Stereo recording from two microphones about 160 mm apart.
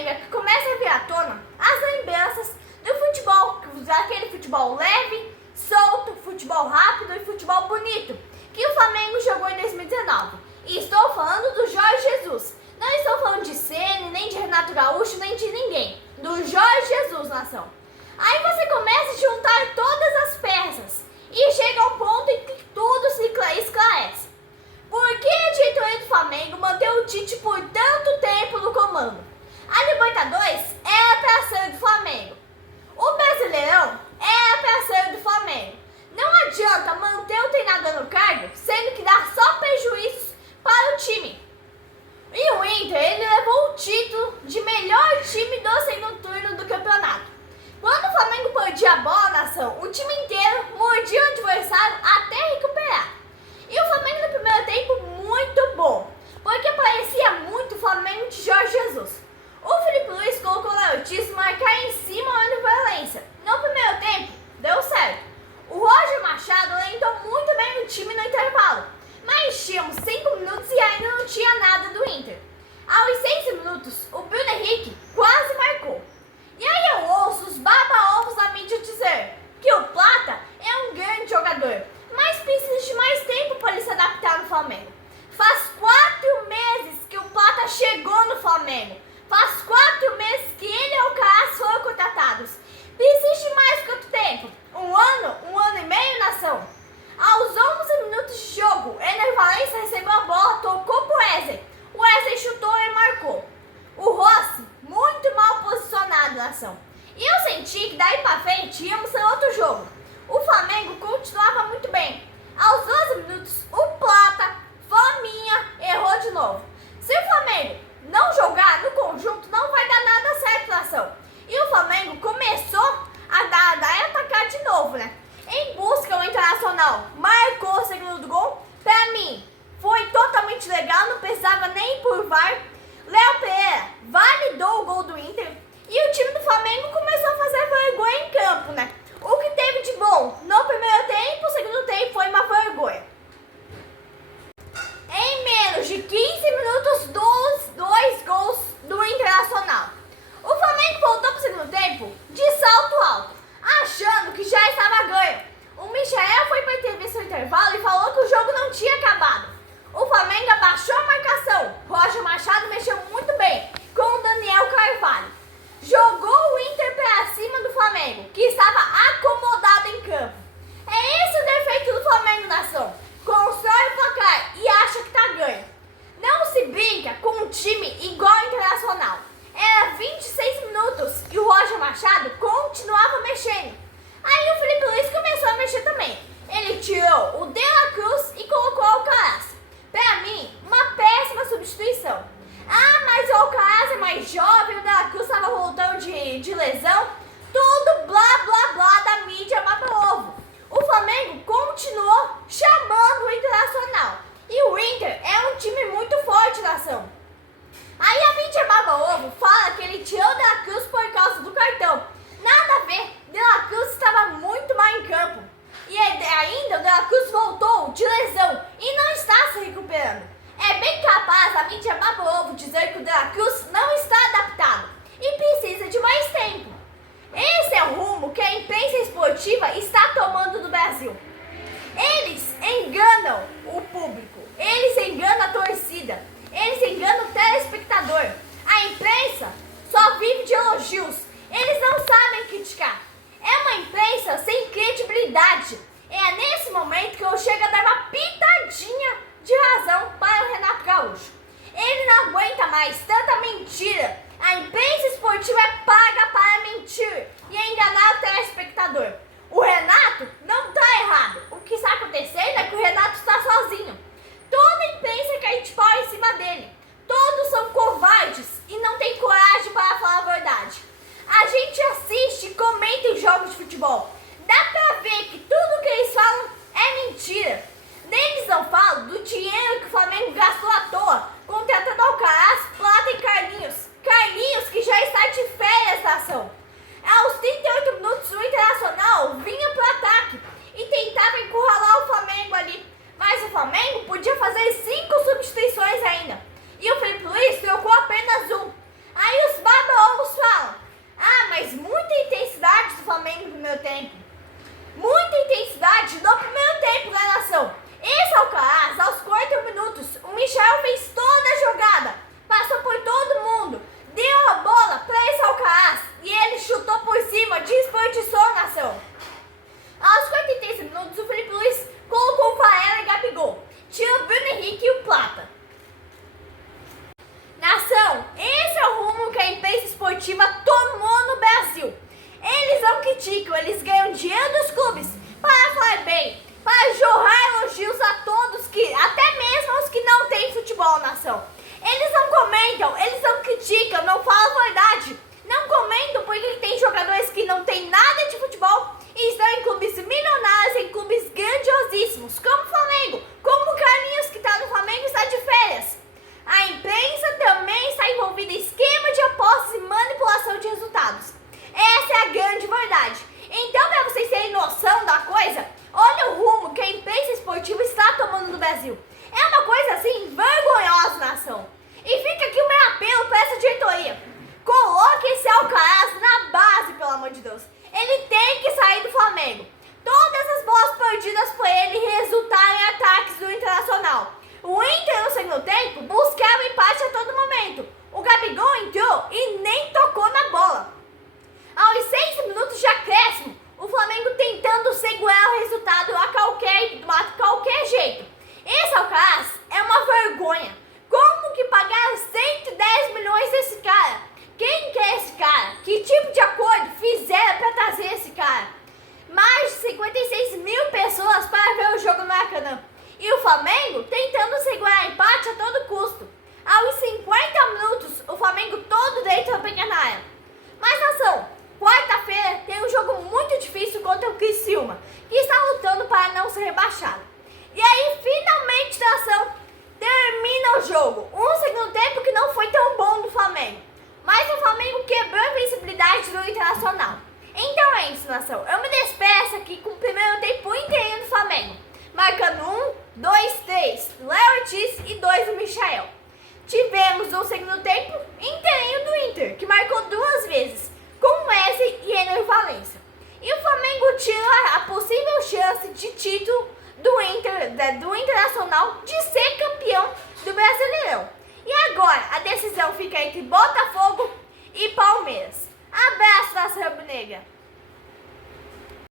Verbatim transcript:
que começa a vir à tona as lembranças do futebol, aquele futebol leve, solto, futebol rápido e futebol bonito que o Flamengo jogou em dois mil e dezenove. E estou falando do Jorge Jesus. Não estou falando de Ceni, nem de Renato Gaúcho, nem de ninguém. Do Jorge Jesus, nação. Aí você começa a juntar todas as peças e chega ao ponto em que tudo se esclarece. Por que a diretoria do Flamengo manteve o Tite por tanto tempo no comando? A Libertadores era para ser do Flamengo. O Brasileirão era para ser do Flamengo. Não adianta manter o treinador no cargo, sendo que dá só prejuízos para o time. E o Inter, ele levou o título de melhor time do segundo turno do campeonato. Quando o Flamengo perdia a bola, nação, o time inteiro mordia o adversário até recuperar. E o Flamengo no primeiro tempo muito bom, porque parecia muito o Flamengo de Jorge Jesus. O Felipe Luiz colocou o Léo Ortiz marcar em cima o Enio Valencia. No primeiro tempo, deu certo. O Roger Machado orientou muito bem o time no intervalo, mas tínhamos cinco minutos e ainda não tinha nada do Inter. Aos seis minutos, o Bruno Henrique quase marcou. E aí eu ouço os baba-ovos da mídia dizer que o Plata é um grande jogador, mas precisa de mais tempo para ele se adaptar no Flamengo. Faz quatro meses que o Plata chegou no Flamengo. Faz quatro meses que ele e o Caras foram contratados. Precisa de mais quanto tempo? Um ano? Um ano e meio, nação? Aos onze minutos de jogo, Enio Valencia recebeu a bola, tocou pro Wesley. O Wesley chutou e marcou. O Rossi, muito mal posicionado, nação. E eu senti que daí pra frente íamos ser outro jogo. O Flamengo continuava muito bem. Aos doze minutos, o Plata, Fominha, errou de novo. Se o Flamengo não jogar no conjunto, não vai dar nada certo, nação. E o Flamengo começou a dar, a atacar de novo, né? Em busca do Internacional, marcou o segundo gol. Pra mim, foi totalmente legal, não precisava nem ir por V A R. Léo Pereira validou o gol do Inter e o time do Flamengo começou a fazer vergonha em campo, né? O que teve de bom no primeiro tempo, o segundo tempo foi uma vergonha. Em menos de quinze minutos, dois, dois gols do Internacional. O Flamengo voltou para o segundo tempo de salto alto, achando que já estava ganho. O Michael foi para a entrevista no intervalo e falou que o jogo não tinha acabado. O Flamengo abaixou a marcação. Roger Machado mexeu muito bem com o Daniel Carvalho. Jogou o Inter para cima do Flamengo, que estava acomodado em campo. É esse o defeito do Flamengo, nação. Constrói o placar e acha que está ganho. Não se brinca com um time igual ao Internacional. Era vinte e seis minutos e o Roger Machado continuava mexendo. Aí o Felipe Luiz começou a mexer também. Ele tirou o De La Cruz e colocou o Alcaraz. Pra mim, uma péssima substituição. Ah, mas o Alcaraz é mais jovem, o De La Cruz estava voltando de, de lesão. Tudo blá blá blá da mídia baba-ovo. O Flamengo continuou chamando o Internacional. E o Inter é um time muito forte, nação. Aí a mídia baba-ovo fala que ele tirou o De La Cruz por causa do cartão. Nada a ver, De La Cruz estava muito mal em campo. E ainda o De La Cruz voltou de lesão e não está se recuperando. É bem capaz a mídia baba-ovo dizer que o De La Cruz não está adaptado e precisa de mais tempo. Esse é o rumo que a imprensa esportiva está tomando no Brasil. Eles enganam o público, eles enganam a torcida, eles enganam o telespectador. A imprensa só vive de elogios, eles não sabem criticar. É uma imprensa sem credibilidade. É nesse momento que eu chego a dar uma pitadinha de razão para o Renato Gaúcho. Ele não aguenta mais tanta mentira. A imprensa esportiva é paga para mentir e enganar o telespectador. O Renato não está errado. O que está acontecendo é que o Renato está sozinho. Toda a imprensa quer de pau em cima dele. Todos são covardes e não têm coragem para falar a verdade. A gente assiste e comenta em jogos de futebol. Dá pra ver que tudo que eles falam é mentira. Eles não falam do dinheiro que o Flamengo gastou à toa, contratando Alcaraz, Plata e Carlinhos. Carlinhos que já está de férias da ação. Aos trinta e oito minutos o Internacional vinha pro ataque e tentava encurralar o Flamengo ali. Mas o Flamengo podia fazer cinco substituições ainda. E o Felipe Luiz trocou apenas um. Aí os babaovos falam: ah, mas muita intensidade do Flamengo no primeiro tempo. Muita intensidade no primeiro tempo da nação. Esse Alcaraz, aos quarenta minutos, o Michel fez toda a jogada. Passou por todo mundo. Deu a bola para esse Alcaraz e ele chutou por cima, desperdiçou a nação. Aos quarenta e três minutos, o Felipe Luiz colocou o Varela e Gabigol. Tirou o Bruno Henrique e o Plata. Nação, esse é o rumo que a imprensa esportiva tomou no Brasil. Eles não criticam, eles ganham dinheiro dos clubes para falar bem, para jorrar elogios a todos, que, até mesmo os que não têm futebol, nação. Eles não comentam, eles não criticam, não falam a verdade. Não comentam porque tem jogadores que não têm nada de futebol e estão em clubes milionários, em clubes grandiosíssimos, como o Flamengo, como o Carlinhos, que está no Flamengo e está de férias. A imprensa também está envolvida em esquema de apostas e manipulação de resultados. Essa é a grande verdade. Então, para vocês terem noção da coisa, olha o rumo que a imprensa esportiva está tomando no Brasil. É uma coisa assim vergonhosa, nação. E fica aqui o meu apelo para essa diretoria. Coloque esse Alcaraz na base, pelo amor de Deus. Ele tem que sair do Flamengo. Todas as bolas perdidas por ele resultaram em ataques do Internacional. O Inter, no segundo tempo, buscava empate a todo momento. O Gabigol entrou e nem tocou na bola. Aos seis minutos de acréscimo, o Flamengo tentando segurar o resultado a qualquer, a qualquer jeito. Esse Alcaraz é uma vergonha. Como que pagaram cento e dez milhões desse cara? Quem que é esse cara? Que tipo de acordo fizeram para trazer esse cara? Mais de cinquenta e seis mil pessoas para ver o jogo no Maracanã. E o Flamengo tentando segurar empate a todo custo. Aos cinquenta minutos, o Flamengo todo dentro da pequena área. Mas, nação, quarta-feira tem um jogo muito difícil contra o Criciúma, que está lutando para não ser rebaixado. E aí, finalmente, nação, termina o jogo. Um segundo tempo que não foi tão bom do Flamengo. Mas o Flamengo quebrou a invencibilidade do Internacional. Então é isso, nação. Eu me despeço aqui com o primeiro tempo inteiro do Flamengo. Marcando um, dois, três do Léo Ortiz e dois do Michael. Tivemos um segundo tempo inteirinho do Inter, que marcou duas vezes, com Wesley e Ener Valencia. E o Flamengo tira a possível chance de título do, Inter, do Internacional de ser campeão do Brasileirão. E agora a decisão fica entre Botafogo e Palmeiras. Abraço, nação rubro-negra!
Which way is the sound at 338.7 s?
15° right (ahead or behind).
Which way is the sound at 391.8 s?
15° right (ahead or behind).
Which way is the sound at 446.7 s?
15° right (ahead or behind).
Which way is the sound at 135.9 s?
20° right (ahead or behind).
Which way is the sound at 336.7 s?
15° right (ahead or behind).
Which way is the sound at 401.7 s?
15° right (ahead or behind).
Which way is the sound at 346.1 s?
15° right (ahead or behind).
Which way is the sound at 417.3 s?
15° right (ahead or behind).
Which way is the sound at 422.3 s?
15° right (ahead or behind).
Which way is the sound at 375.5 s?
15° right (ahead or behind).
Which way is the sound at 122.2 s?
20° right (ahead or behind).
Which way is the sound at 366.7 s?
10° right (ahead or behind).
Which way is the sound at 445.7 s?
15° right (ahead or behind).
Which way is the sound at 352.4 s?
15° right (ahead or behind).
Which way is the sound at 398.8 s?
15° right (ahead or behind).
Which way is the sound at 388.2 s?
15° right (ahead or behind).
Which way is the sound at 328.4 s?
10° right (ahead or behind).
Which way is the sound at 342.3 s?
10° right (ahead or behind).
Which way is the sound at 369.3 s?
15° right (ahead or behind).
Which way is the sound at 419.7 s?
15° right (ahead or behind).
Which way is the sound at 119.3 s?
30° right (ahead or behind).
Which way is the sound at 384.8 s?
15° right (ahead or behind).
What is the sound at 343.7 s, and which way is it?
A woman's voice, 15° right (ahead or behind).